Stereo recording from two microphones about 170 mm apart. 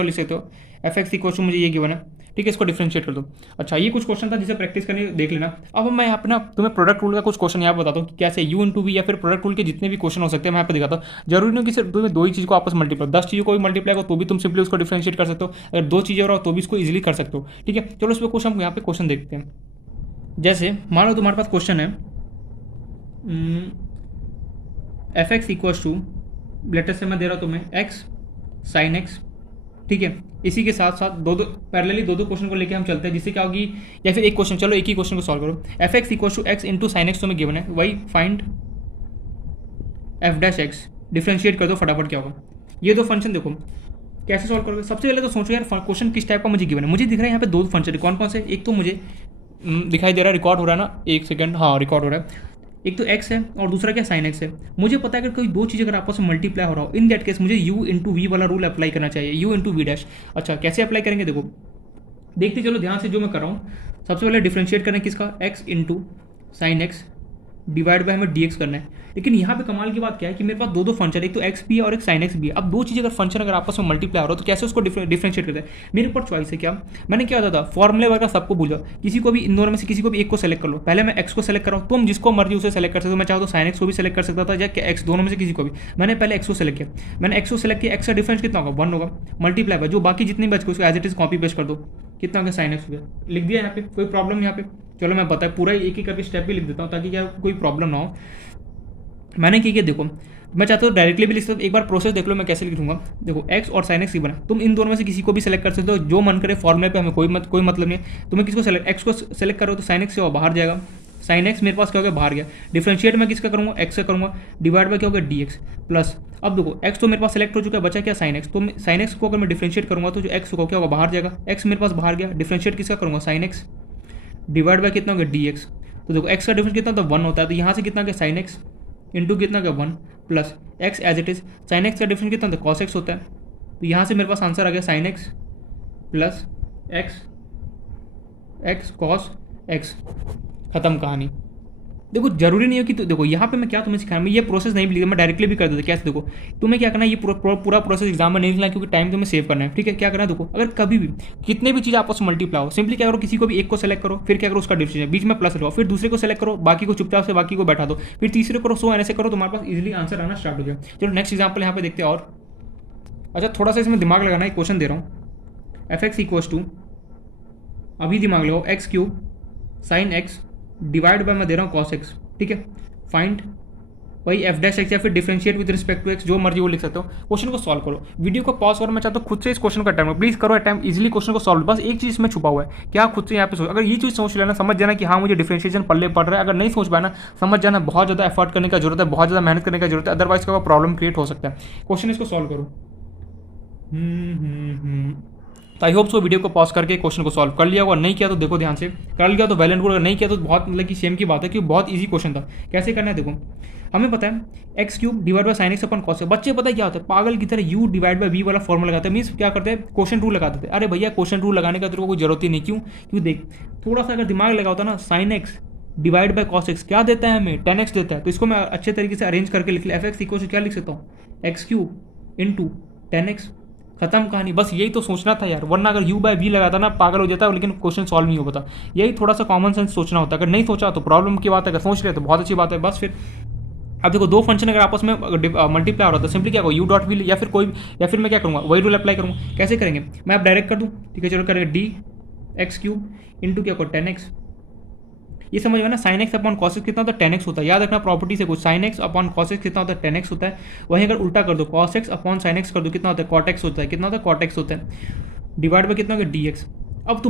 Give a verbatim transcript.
लिख सकते हो एफ एक्स इक्वल टू मुझे ये गिवन है, ठीक है, इसको डिफरेंशिएट कर दो। अच्छा ये कुछ क्वेश्चन था जिसे प्रैक्टिस करने देख लेना। अब मैं अपना तुम्हें प्रोडक्ट रूल का कुछ क्वेश्चन यहाँ बताता हूँ कि कैसे यू इंटू वी या फिर प्रोडक्ट रूल के जितने भी क्वेश्चन हो सकते हैं मैं यहाँ पे दिखाता हूँ। जरूरी नहीं कि सिर्फ तुम्हें दो ही चीज़ को आपस मल्टीप्लाई, दस चीज़ों को भी मल्टीप्लाई करो तो भी तुम सिंपली उसको डिफरेंशिएट कर सकते हो, अगर दो चीज़ें हो तो भी इसको ईजिली कर सकते हो, ठीक है। चलो इस पर कुछ हम यहाँ पे क्वेश्चन देखते हैं। जैसे मान लो तुम्हारे पास क्वेश्चन है F x equals to letter से मैं दे रहा हूँ तुम्हें एक्स साइन एक्स, ठीक है। इसी के साथ साथ दो दो पैरेलली दो दो क्वेश्चन को लेके हम चलते हैं, जिससे क्या होगी, या फिर एक क्वेश्चन, चलो एक ही क्वेश्चन को सॉल्व करो। F x equal to x into sine x तुम्हें गिवन है, वही find F dash x, differentiate कर दो फटाफट क्या होगा। ये दो फंक्शन देखो कैसे सॉल्व करोगे। सबसे पहले तो सोचो यार क्वेश्चन किस टाइप का मुझे गिवन है। मुझे दिख रहा है यहाँ पे दो फंक्शन, कौन कौन से, एक तो मुझे दिखाई दे रहा है, रिकॉर्ड हो रहा है ना, एक सेकंड, हाँ रिकॉर्ड हो रहा है, एक तो x है और दूसरा क्या साइन x है। मुझे पता है अगर कोई दो चीज़ अगर आपस में मल्टीप्लाई हो रहा हो, इन दैट केस मुझे u इंटू वी वाला रूल अप्लाई करना चाहिए, u इंटू वी डैश। अच्छा कैसे अप्लाई करेंगे देखो, देखते चलो ध्यान से जो मैं कर रहा हूँ। सबसे पहले डिफरेंशिएट करना है किसका, x into sine x divide by हमें dx करना है। लेकिन यहाँ पे कमाल की बात क्या है कि मेरे पास दो दो फंक्शन, एक तो x भी है और एक साइन x भी है। अब दो चीज़ अगर फंक्शन अगर आपस में मल्टीप्लाई हो रहा हो तो कैसे उसको डिफरेंशिएट करते हैं। मेरे ऊपर चॉइस है क्या, मैंने क्या होता था फॉर्मूले वगैरह सबको भूल जाओ, किसी को भी इन दोनों में से किसी को भी एक को सेलेक्ट कर लो। पहले मैं x को सेलेक्ट कर रहा हूँ, तुम जिसको मर्जी उसे सेलेक्ट कर सकते हो। मैं चाहूँ तो साइन x को भी सेलेक्ट कर सकता था या x, दोनों में से किसी को भी। मैंने पहले x को सेलेक्ट किया, मैंने x को सेलेक्ट किया, x का डिफरेंस कितना होगा, वन होगा, मल्टीप्लाई बाय जो बाकी जितने बच गए उसको as it is copy paste कर दो, कितना होगा साइन एक्स हो गया, लिख दिया यहाँ पे, कोई प्रॉब्लम नहीं यहाँ पे। चलो मैं बताया पूरा एक एक करके स्टेप भी लिख देता हूँ ताकि क्या कोई प्रॉब्लम ना हो। मैंने क्या किया देखो, मैं चाहता हूँ डायरेक्टली भी लिख सकता हूँ, एक बार प्रोसेस देख लो मैं कैसे लिखूंगा। देखो x और साइन एक्स बना, तुम इन दोनों में से किसी को भी सेलेक्ट कर सकते हो, जो मन करे फॉर्मूले पे हमें कोई मत, कोई मतलब नहीं है। तुम्हें किसको सेलेक्ट, x को सेलेक्ट करो तो साइन एक्स से बाहर जाएगा, साइन एक्स मेरे पास क्या हो गया बाहर गया, डिफरेंशिएट मैं किसका करूँगा, x से करूँगा, डिवाइड बाय क्या होगा dx प्लस। अब देखो x तो मेरे पास सेलेक्ट हो चुका है, बचा क्या साइन एक्स, तो साइन एक्स को अगर मैं डिफरेंशिएट करूँगा तो जो x को क्या होगा बाहर जाएगा, x मेरे पास बाहर गया, डिफरेंशिएट किसका करूँगा साइन एक्स डिवाइड बाय कितना होगा dx। तो देखो x का डिफरेंस कितना था वन होता है, तो यहाँ से कितना क्या साइन एक्स इंटू कितना क्या one plus x as it is, sine x का डिफरेंस कितना था कॉस एक्स होता है, तो यहाँ से मेरे पास आंसर आ गया sine x plus x x cos x, खत्म कहानी। देखो जरूरी नहीं है कि तो देखो यहाँ पे मैं क्या तुम्हें सिखाया, मैं ये प्रोसेस नहीं लिखा, मैं डायरेक्टली भी कर देता। कैसे देखो तुम्हें क्या करना है, ये पूरा पूरा प्रोसेस एग्जाम में नहीं लिखना क्योंकि टाइम तुम्हें सेव करना है, ठीक है। क्या करना है देखो, अगर कभी भी कितने भी चीज़ आपस में मल्टीप्लाई हो, सिंपली क्या करो, किसी को भी एक को सेलेक्ट करो, फिर क्या करो उसका डिफरेंस बीच में प्लस लगाओ, फिर दूसरे को सेलेक्ट करो, बाकी को चुपचाप से बाकी को बैठा दो, फिर तीसरे करो, सो ऐसे करो, तुम्हारे पास इजिली आंसर आना स्टार्ट हो जाए। चलो नेक्स्ट एग्जाम्पल यहाँ पे देखते हैं। और अच्छा थोड़ा सा इसमें दिमाग लगाना है, क्वेश्चन दे रहा हूँ एफ एक्स इक्वल्स टू, अभी दिमाग लगाओ, x cube sine x divide by मैं दे रहा हूँ कॉस एक्स, ठीक है। फाइंड वही एफ डैश एक्स या फिर differentiate with respect to x, जो मर्जी वो लिख सकते हो। क्वेश्चन को सॉल्व करो, वीडियो को पॉज करो, मैं चाहता हूँ खुद से इस क्वेश्चन का टाइम प्लीज करो टाइम, इजीली क्वेश्चन को सॉल्व। बस एक चीज इसमें छुपा हुआ है, क्या खुद से यहाँ पे सोच, अगर ये चीज सोच लेना, समझ जाना कि हाँ मुझे डिफरेंशिएशन पल्ले पड़ रहा है। अगर नहीं सोच पाना, समझ जाना बहुत ज़्यादा एफर्ट करने का जरूरत है, बहुत ज़्यादा मेहनत करने का जरूरत है, अदरवाइज का प्रॉब्लम क्रिएट हो सकता है। क्वेश्चन इसको सॉल्व करो। तो आई होप सो वीडियो को पॉज करके क्वेश्चन को सॉल्व कर लिया होगा, नहीं किया तो देखो ध्यान से, कर लिया तो वेल एंड गुड, अगर नहीं किया तो बहुत मतलब कि सेम की बात है कि बहुत ईजी क्वेश्चन था। कैसे करना है देखो, हमें पता है x cube divide by sine x upon cos, बच्चे पता है क्या होता है, पागल की तरह यू डिवाइड बाय वी वाला फॉर्मूला लगाते हैं, मीन्स क्या करते हैं क्वेश्चन रूल लगा देते हैं। अरे भैया क्वेश्चन रूल लगाने का तेरे को कोई जरूरत ही नहीं, क्यों, क्यों देख थोड़ा सा अगर दिमाग लगा होता ना, sine x divide by cos x क्या देता है हमें, टेन एक्स देता है। तो इसको मैं अच्छे तरीके से अरेंज करके लिख लिया, एफ एक्स इक्वल टू क्या लिख सकता हूँ, x cube into ten x, खत्म कहानी। बस यही तो सोचना था यार, वरना अगर यू बाय वी लगाता ना पागल हो जाता है, लेकिन क्वेश्चन सॉल्व नहीं हो पाता। यही थोड़ा सा कॉमन सेंस सोचना होता है, अगर नहीं सोचा तो प्रॉब्लम की बात है, अगर सोच लिया तो बहुत अच्छी बात है। बस फिर अब देखो दो फंक्शन अगर आपस में मल्टीप्लाई हो रहा था, सिंपली क्या करो यू डॉट वी या फिर कोई या फिर मैं क्या करूँगा वही रूल अप्लाई करूँगा। कैसे करेंगे, मैं अब डायरेक्ट कर दूँ, ठीक है चलो करेंगे डी एक्स क्यूब इंटू क्या करो टेन एक्स, ये समझ में ना, sine x upon cos x कितना होता है टेन एक्स होता है, याद रखना प्रॉपर्टी से कुछ, sine x upon cos x कितना होता है टेन एक्स होता है। वहीं अगर उल्टा कर दो cos x upon sine x कर दो कितना होता है कॉट एक्स होता है, कितना होता है कॉट एक्स होता है, डिवाइड बाय कितना होगा डी एक्स। अब तुम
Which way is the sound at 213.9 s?
60° right (ahead or behind).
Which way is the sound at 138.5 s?
55° right (ahead or behind).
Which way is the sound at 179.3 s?
10° right (ahead or behind).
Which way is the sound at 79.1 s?
60° right (ahead or behind).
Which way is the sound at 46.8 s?
65° right (ahead or behind).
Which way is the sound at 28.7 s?
60° right (ahead or behind).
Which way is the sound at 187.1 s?
20° right (ahead or behind).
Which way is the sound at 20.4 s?
45° right (ahead or behind).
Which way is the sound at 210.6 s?
40° right (ahead or behind).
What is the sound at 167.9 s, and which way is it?
Speech, 80° right.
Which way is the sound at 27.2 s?
70° right (ahead or behind).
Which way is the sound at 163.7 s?
50° right (ahead or behind).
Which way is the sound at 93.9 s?
85° right.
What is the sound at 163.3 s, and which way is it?
A man's voice, 45° right (ahead or behind).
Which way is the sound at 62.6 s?
90° right.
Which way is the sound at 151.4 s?
30° right (ahead or behind).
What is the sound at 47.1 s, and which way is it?
Speech, 55° right (ahead or behind).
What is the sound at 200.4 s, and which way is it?
A woman's voice, 55° right (ahead or behind).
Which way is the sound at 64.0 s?
60° right (ahead or behind).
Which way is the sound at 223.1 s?
55° right (ahead or behind).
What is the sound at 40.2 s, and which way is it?
A woman's voice, 55° right (ahead or behind).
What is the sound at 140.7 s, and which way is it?
A man's voice, 40° right (ahead or behind).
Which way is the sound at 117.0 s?
55° right (ahead or behind).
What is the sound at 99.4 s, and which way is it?
Speech, 50° right (ahead or behind).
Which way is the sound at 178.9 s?
25° right (ahead or behind).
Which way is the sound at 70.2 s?
60° right (ahead or behind).